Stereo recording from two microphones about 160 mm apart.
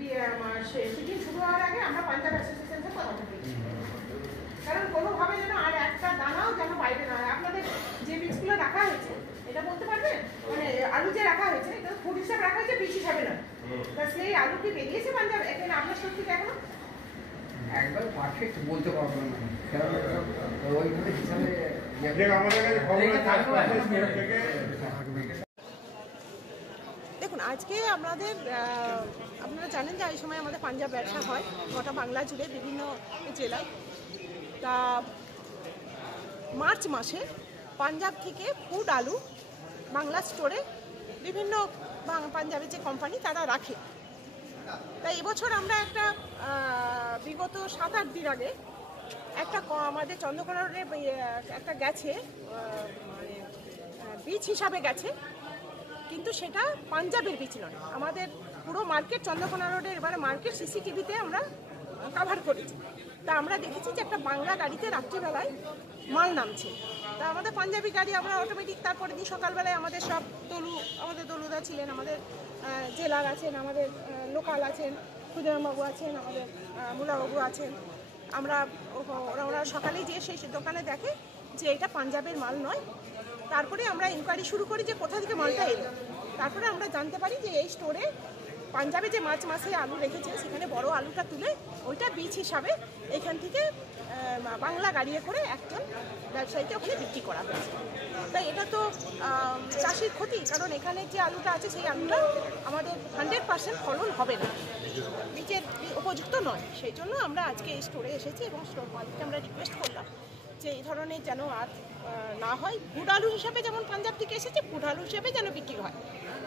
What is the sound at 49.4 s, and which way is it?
Speech, 10° right (ahead or behind).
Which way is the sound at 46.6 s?
10° right (ahead or behind).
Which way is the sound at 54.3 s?
10° right (ahead or behind).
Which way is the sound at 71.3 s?
10° right (ahead or behind).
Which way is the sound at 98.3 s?
10° right (ahead or behind).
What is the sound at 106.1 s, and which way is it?
Speech, centre (ahead or behind).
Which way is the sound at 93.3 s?
15° right (ahead or behind).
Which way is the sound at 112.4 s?
Centre (ahead or behind).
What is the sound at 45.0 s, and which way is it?
Speech, 5° right (ahead or behind).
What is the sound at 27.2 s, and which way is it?
A woman's voice, 10° right (ahead or behind).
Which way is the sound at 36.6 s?
10° right (ahead or behind).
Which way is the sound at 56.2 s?
10° right (ahead or behind).